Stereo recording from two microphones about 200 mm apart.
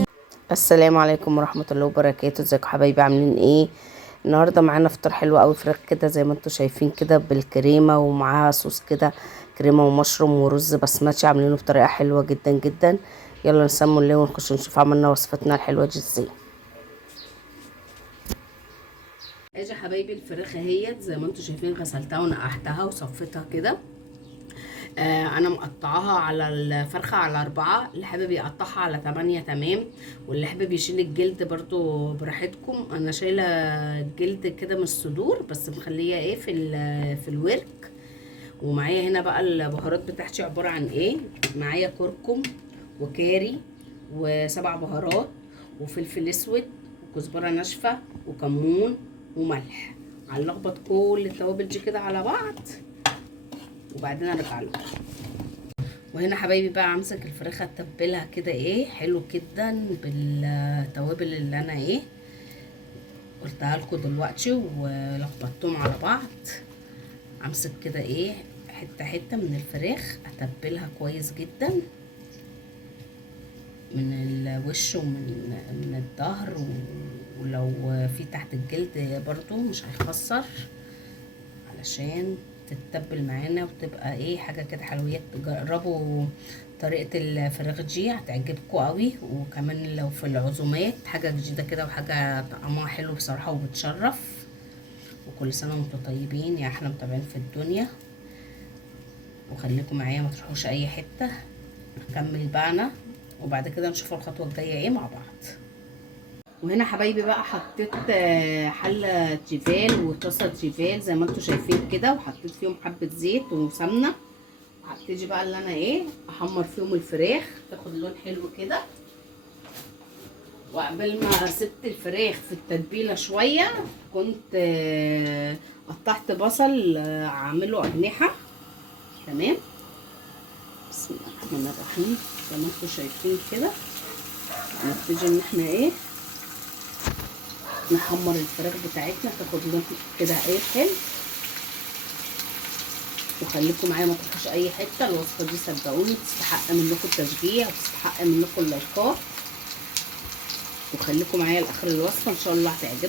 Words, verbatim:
السلام عليكم ورحمة الله وبركاته. ازيكم حبايبي عاملين ايه؟ النهارده معانا فطار حلو قوي، فراخ كده زي ما انتم شايفين كده بالكريمه ومعاها صوص كده كريمه ومشروم ورز بسمتي، عاملينه بطريقه حلوه جدا جدا. يلا نسمي الله ونخش نشوف عملنا وصفتنا الحلوه دي ازاي. اجي حبايبي الفراخ اهيت زي ما انتم شايفين، غسلتها ونقعتها وصفيتها كده. آه انا مقطعاها على الفرخه على اربعه، اللي حابب يقطعها على تمانية تمام، واللي حابب يشيل الجلد برضو براحتكم. انا شايله الجلد كده من الصدور بس مخليه ايه في في الورك. ومعايا هنا بقى البهارات بتاعتي عباره عن ايه، معايا كركم وكاري وسبع بهارات وفلفل اسود وكزبره ناشفه وكمون وملح. هنلخبط كل التوابل دي كده على بعض وبعدين ارجع لكم. وهنا حبايبي بقى امسك الفراخ اتبلها كده ايه حلو جدا بالتوابل اللي انا ايه قلتها لكم دلوقتي ولخبطتهم على بعض. امسك كده ايه حته حته من الفراخ اتبلها كويس جدا من الوش ومن من الظهر، ولو في تحت الجلد برضو مش هيخسر علشان تتبل معانا وتبقى ايه حاجه كده حلويات. جربوا طريقه الفراخ دي هتعجبكم قوي، وكمان لو في العزومات حاجه جديده كده وحاجه طعمها حلو بصراحه وبتشرف. وكل سنه وانتم طيبين يا احلى متابعين في الدنيا، وخليكم معايا ما تروحوش اي حته. هكمل بقى انا وبعد كده نشوف الخطوه الجايه ايه مع بعض. وهنا حبايبي بقى حطيت حله جيفال وطاسه جيفال زي ما انتم شايفين كده، وحطيت فيهم حبه زيت وسمنه، وهبتدي بقى اللي انا ايه احمر فيهم الفراخ تاخد لون حلو كده. وقبل ما سبت الفراخ في التتبيله شويه كنت قطعت بصل عامله اجنحه تمام. بسم الله الرحمن الرحيم زي ما انتم شايفين كده. هنبتدي ان احنا ايه نحمر الفراخ بتاعتنا تاخد لون كده ايه حلو. وخليكم معايا ما تروحوش اي حته، الوصفه دي صدقوني تستحق منكم التشجيع وتستحق منكم اللايكات. وخليكم معايا لاخر الوصفه ان شاء الله هتعجبكم.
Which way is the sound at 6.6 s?
15° right (ahead or behind).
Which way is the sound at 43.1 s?
55° left (ahead or behind).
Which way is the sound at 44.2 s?
55° left (ahead or behind).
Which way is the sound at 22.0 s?
75° left (ahead or behind).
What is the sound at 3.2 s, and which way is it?
Speech, 15° right (ahead or behind).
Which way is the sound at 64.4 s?
60° left (ahead or behind).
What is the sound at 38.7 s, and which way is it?
A woman's voice, 70° left (ahead or behind).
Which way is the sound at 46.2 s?
55° left (ahead or behind).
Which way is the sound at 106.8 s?
35° right (ahead or behind).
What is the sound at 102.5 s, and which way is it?
Speech, 55° left (ahead or behind).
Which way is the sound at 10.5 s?
Centre (ahead or behind).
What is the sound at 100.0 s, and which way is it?
Speech, 55° left (ahead or behind).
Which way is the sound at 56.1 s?
60° left (ahead or behind).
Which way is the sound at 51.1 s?
55° left (ahead or behind).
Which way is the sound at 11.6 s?
15° right (ahead or behind).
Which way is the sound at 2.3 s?
5° left (ahead or behind).